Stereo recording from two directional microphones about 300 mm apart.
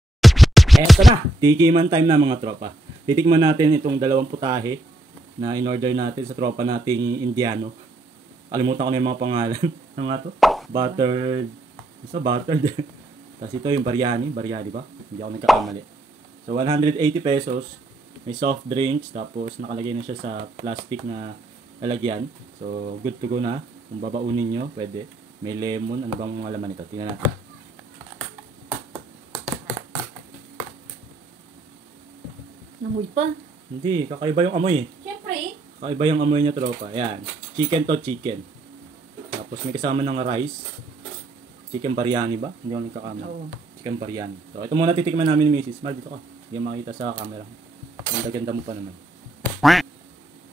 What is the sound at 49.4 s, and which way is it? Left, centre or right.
Quack, centre.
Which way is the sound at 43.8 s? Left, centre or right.
Centre.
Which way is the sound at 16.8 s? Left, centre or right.
Centre.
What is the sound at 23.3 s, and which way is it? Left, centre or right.
Speech, centre.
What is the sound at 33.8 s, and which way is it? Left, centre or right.
Speech, centre.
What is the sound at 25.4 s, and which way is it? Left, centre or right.
Speech, centre.